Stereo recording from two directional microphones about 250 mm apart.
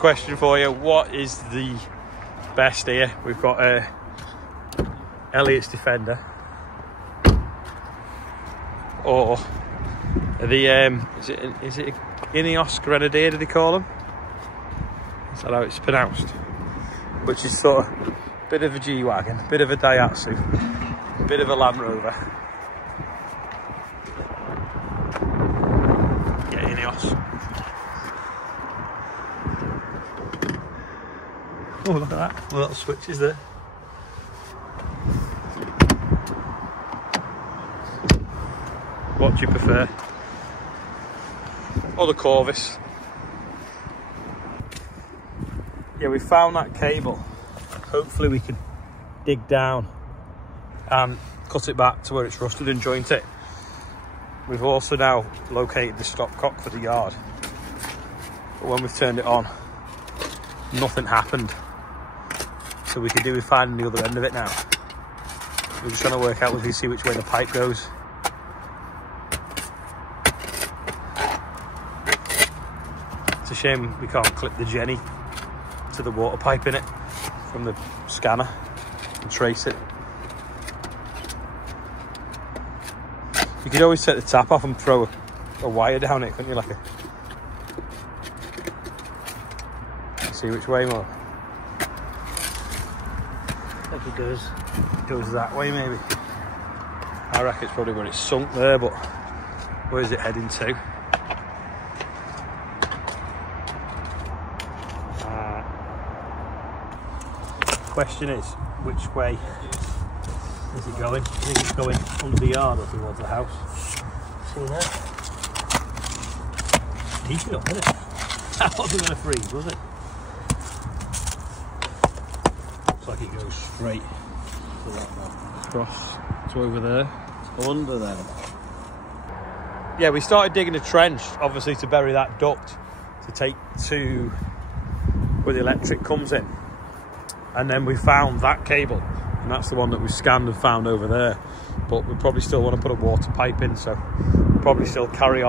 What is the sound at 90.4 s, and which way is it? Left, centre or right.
Speech, centre.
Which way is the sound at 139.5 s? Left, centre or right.
Centre.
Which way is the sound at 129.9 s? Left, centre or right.
Centre.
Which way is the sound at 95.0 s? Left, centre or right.
Centre.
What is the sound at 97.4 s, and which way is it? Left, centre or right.
Speech, centre.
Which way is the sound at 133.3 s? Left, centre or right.
Centre.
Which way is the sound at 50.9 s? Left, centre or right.
Centre.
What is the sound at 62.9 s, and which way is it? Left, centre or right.
Speech, centre.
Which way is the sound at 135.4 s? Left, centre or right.
Centre.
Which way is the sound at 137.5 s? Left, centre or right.
Centre.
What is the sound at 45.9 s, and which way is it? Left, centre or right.
Speech, centre.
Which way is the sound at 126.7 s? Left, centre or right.
Centre.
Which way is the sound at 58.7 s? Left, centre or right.
Centre.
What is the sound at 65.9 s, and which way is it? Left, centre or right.
Speech, centre.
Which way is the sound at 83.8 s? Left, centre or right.
Centre.